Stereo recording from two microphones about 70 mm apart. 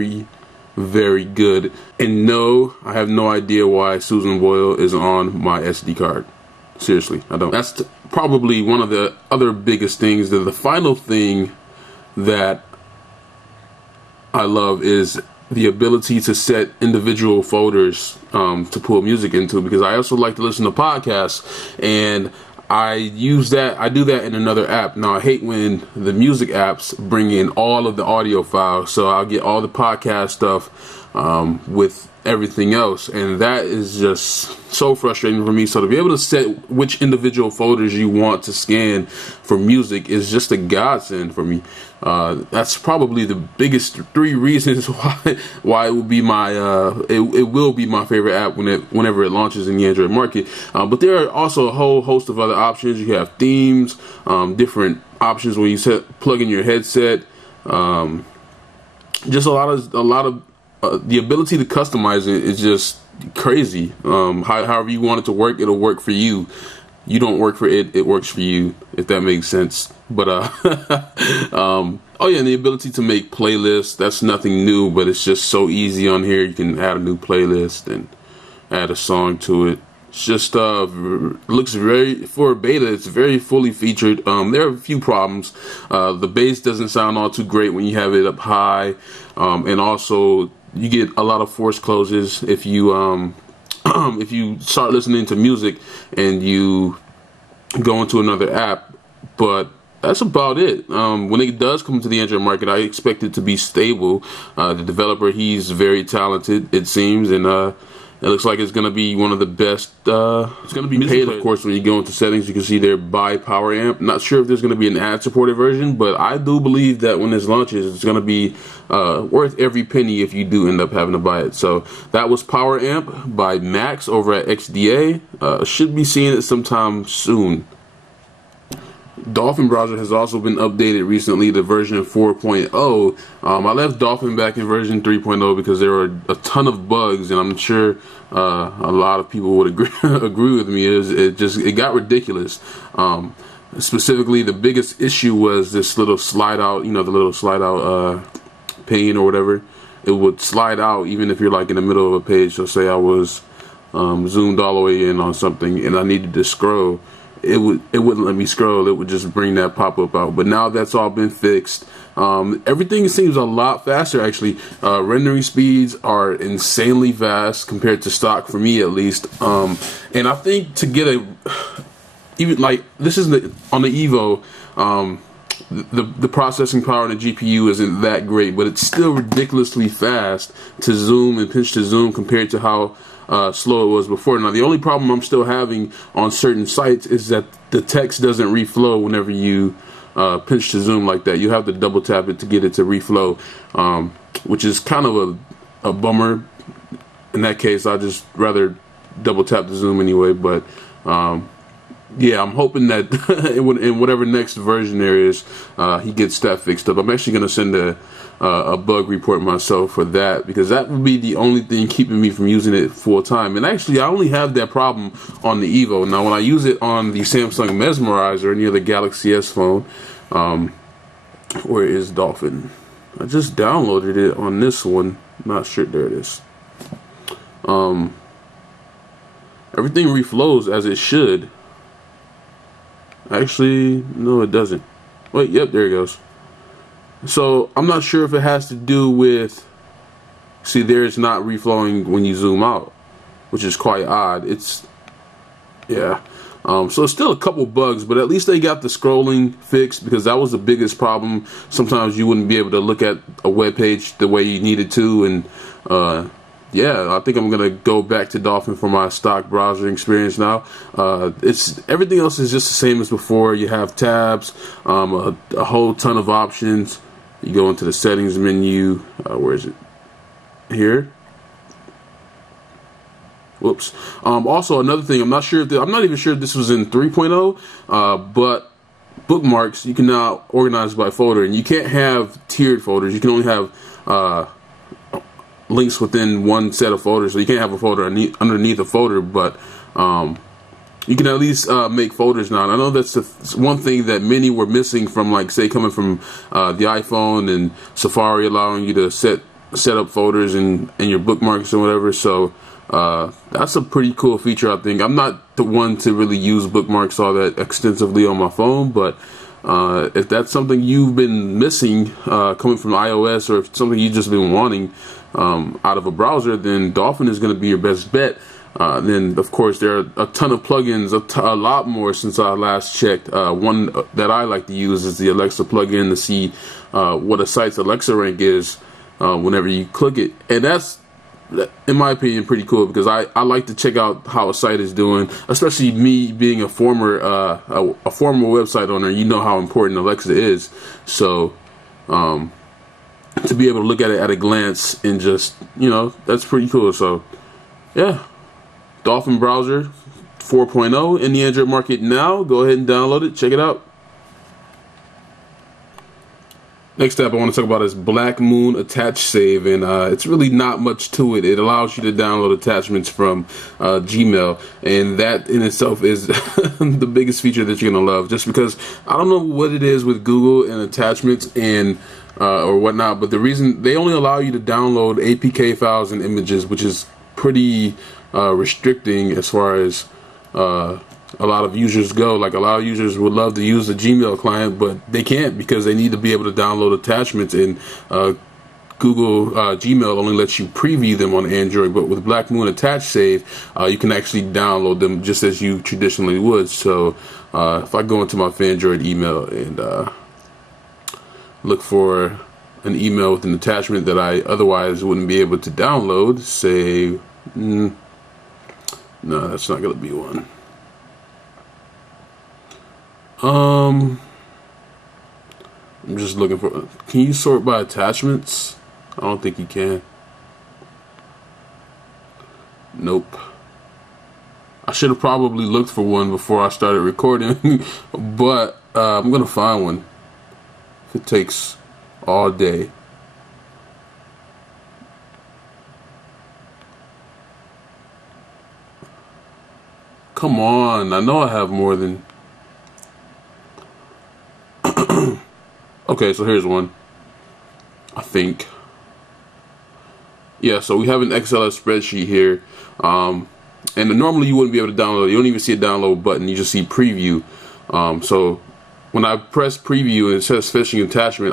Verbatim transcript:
very, very good. And no, I have no idea why Susan Boyle is on my S D card. Seriously, I don't. That's probably one of the other biggest things. That the final thing that I love is the ability to set individual folders um, to pull music into, because I also like to listen to podcasts, and I use that, I do that in another app. Now I hate when the music apps bring in all of the audio files, so I'll get all the podcast stuff um, with everything else, and that is just so frustrating for me. So to be able to set which individual folders you want to scan for music is just a godsend for me. Uh, that's probably the biggest three reasons why why it will be my uh, it, it will be my favorite app when it whenever it launches in the Android market. Uh, but there are also a whole host of other options. You have themes, um, different options when you set plug in your headset. Um, just a lot of a lot of uh, the ability to customize it is just crazy. Um, how, however you want it to work, it'll work for you. You don't work for it, it works for you, if that makes sense. But uh um oh yeah, and the ability to make playlists, that's nothing new, but it's just so easy on here. You can add a new playlist and add a song to it. It's just uh looks very, for a beta, it's very fully featured. Um there are a few problems. Uh the bass doesn't sound all too great when you have it up high, um and also you get a lot of forced closes if you um if you start listening to music and you go into another app. But that's about it. Um, when it does come to the Android market, I expect it to be stable. Uh, the developer, he's very talented, it seems, and uh, it looks like it's going to be one of the best. Uh, it's going to be paid, of course. When you go into settings, you can see there buy power amp. Not sure if there's going to be an ad-supported version, but I do believe that when this launches, it's going to be uh, worth every penny if you do end up having to buy it. So that was Power Amp by Max over at X D A. Uh, should be seeing it sometime soon. Dolphin browser has also been updated recently to version four point oh. Um, I left Dolphin back in version three point oh because there were a ton of bugs, and I'm sure uh, a lot of people would agree agree with me. It, was, it just it got ridiculous. Um, specifically, the biggest issue was this little slide out. You know, the little slide out uh, pane or whatever. It would slide out even if you're like in the middle of a page. So say I was um, zoomed all the way in on something and I needed to scroll. It would it wouldn't let me scroll. It would just bring that pop-up out. But now that's all been fixed. Um, everything seems a lot faster, actually. Uh, rendering speeds are insanely fast compared to stock, for me at least. Um, and I think to get a even like this is the on the Evo, um, the the processing power on the G P U isn't that great, but it's still ridiculously fast to zoom and pinch to zoom compared to how Uh, slow it was before. Now the only problem I'm still having on certain sites is that the text doesn't reflow whenever you uh, pinch to zoom like that. You have to double tap it to get it to reflow, um, which is kind of a, a bummer. In that case, I'd just rather double tap the zoom anyway. But um, yeah, I'm hoping that in whatever next version there is, uh, he gets that fixed up. I'm actually going to send a Uh, a bug report myself for that, because that would be the only thing keeping me from using it full time. And actually, I only have that problem on the Evo. Now, when I use it on the Samsung Mesmerizer near the Galaxy S phone, um, where is Dolphin? I just downloaded it on this one. Not sure. There it is. Um, everything reflows as it should. Actually, no, it doesn't. Wait, yep, there it goes. So I'm not sure if it has to do with, see there it's not reflowing when you zoom out, which is quite odd. It's Yeah. Um, so still a couple bugs, but at least they got the scrolling fixed, because that was the biggest problem. Sometimes you wouldn't be able to look at a web page the way you needed to, and uh, yeah, I think I'm gonna go back to Dolphin for my stock browsing experience now. Uh, it's everything else is just the same as before. You have tabs, um, a, a whole ton of options. You go into the settings menu. Uh, where is it? Here. Whoops. Um, also, another thing, I'm not sure if the, I'm not even sure if this was in three point oh, uh, but bookmarks you can now organize by folder, and you can't have tiered folders. You can only have uh, links within one set of folders, so you can't have a folder underneath a folder, but um, you can at least uh, make folders now. And I know that's the one thing that many were missing from, like, say, coming from uh, the iPhone and Safari, allowing you to set set up folders and, and your bookmarks and whatever. So uh, that's a pretty cool feature, I think. I'm not the one to really use bookmarks all that extensively on my phone, but uh, if that's something you've been missing uh, coming from iOS, or if something you've just been wanting um, out of a browser, then Dolphin is going to be your best bet. Uh, then, of course, there are a ton of plugins, a, t a lot more since I last checked. Uh, one that I like to use is the Alexa plugin to see uh, what a site's Alexa rank is uh, whenever you click it. And that's, in my opinion, pretty cool, because I, I like to check out how a site is doing, especially me being a former uh, a, a former website owner. You know how important Alexa is. So um, to be able to look at it at a glance and just, you know, that's pretty cool. So yeah, Dolphin browser four point oh in the Android market now. Go ahead and download it. Check it out. Next up I want to talk about is Black Moon Attach Save, and uh, it's really not much to it. It allows you to download attachments from uh, Gmail, and that in itself is the biggest feature that you're going to love, just because I don't know what it is with Google and attachments and uh, or whatnot, but the reason they only allow you to download A P K files and images, which is pretty uh, restricting as far as uh, a lot of users go. Like, a lot of users would love to use the Gmail client, but they can't because they need to be able to download attachments, and uh, Google uh, Gmail only lets you preview them on Android. But with Black Moon Attach Save, uh, you can actually download them just as you traditionally would. So uh, if I go into my Fandroid email and uh, look for an email with an attachment that I otherwise wouldn't be able to download, say, mm, no, that's not going to be one. Um, I'm just looking for, can you sort by attachments? I don't think you can. Nope. I should have probably looked for one before I started recording, but uh, I'm going to find one. If it takes all day. Come on, I know I have more than... Okay, so here's one, I think. Yeah, so we have an X L S spreadsheet here, um, and normally you wouldn't be able to download it. You don't even see a download button, you just see preview. Um, so when I press preview and it says fishing attachment,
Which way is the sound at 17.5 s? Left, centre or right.
Left.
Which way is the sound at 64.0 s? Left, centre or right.
Left.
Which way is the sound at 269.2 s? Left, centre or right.
Left.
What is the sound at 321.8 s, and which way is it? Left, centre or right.
Speech, left.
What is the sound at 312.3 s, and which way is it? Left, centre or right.
Speech, left.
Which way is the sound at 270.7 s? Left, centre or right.
Left.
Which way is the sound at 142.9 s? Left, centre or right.
Left.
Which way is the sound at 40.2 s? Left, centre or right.
Centre.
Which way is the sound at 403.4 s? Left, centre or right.
Centre.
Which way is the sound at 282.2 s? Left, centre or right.
Left.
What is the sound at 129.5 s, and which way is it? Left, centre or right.
Speech, left.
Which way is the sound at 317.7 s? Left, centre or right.
Left.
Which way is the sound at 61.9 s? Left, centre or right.
Centre.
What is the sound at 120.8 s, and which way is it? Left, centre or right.
Speech, centre.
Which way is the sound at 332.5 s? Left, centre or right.
Left.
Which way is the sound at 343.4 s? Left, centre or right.
Left.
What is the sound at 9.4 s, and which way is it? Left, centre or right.
Speech, left.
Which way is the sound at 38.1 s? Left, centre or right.
Left.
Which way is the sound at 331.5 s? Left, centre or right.
Left.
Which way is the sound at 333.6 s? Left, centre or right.
Left.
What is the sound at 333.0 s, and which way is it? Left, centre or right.
Speech, left.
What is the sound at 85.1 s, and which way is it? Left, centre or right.
Speech, centre.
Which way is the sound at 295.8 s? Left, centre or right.
Left.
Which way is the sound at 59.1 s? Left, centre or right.
Centre.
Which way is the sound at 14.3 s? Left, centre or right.
Centre.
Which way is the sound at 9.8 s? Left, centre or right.
Centre.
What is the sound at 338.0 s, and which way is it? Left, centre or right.
Speech, left.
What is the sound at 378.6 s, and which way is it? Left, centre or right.
A man's voice, left.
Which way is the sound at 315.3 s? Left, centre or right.
Left.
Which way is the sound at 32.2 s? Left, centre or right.
Centre.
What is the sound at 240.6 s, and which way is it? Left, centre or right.
Speech, left.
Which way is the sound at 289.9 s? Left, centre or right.
Left.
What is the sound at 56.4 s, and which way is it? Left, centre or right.
Speech, left.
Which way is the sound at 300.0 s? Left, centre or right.
Left.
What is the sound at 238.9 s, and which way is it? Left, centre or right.
Speech, left.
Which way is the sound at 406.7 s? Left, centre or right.
Centre.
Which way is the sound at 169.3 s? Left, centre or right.
Right.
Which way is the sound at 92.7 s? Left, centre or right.
Centre.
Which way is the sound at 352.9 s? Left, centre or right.
Left.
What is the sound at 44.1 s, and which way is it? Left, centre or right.
A man's voice, left.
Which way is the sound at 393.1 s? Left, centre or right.
Left.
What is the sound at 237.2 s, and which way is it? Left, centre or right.
Speech, left.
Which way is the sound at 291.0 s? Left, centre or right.
Left.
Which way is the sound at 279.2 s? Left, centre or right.
Left.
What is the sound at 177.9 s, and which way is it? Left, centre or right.
A man's voice, centre.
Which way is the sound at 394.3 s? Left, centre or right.
Centre.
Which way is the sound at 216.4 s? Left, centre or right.
Left.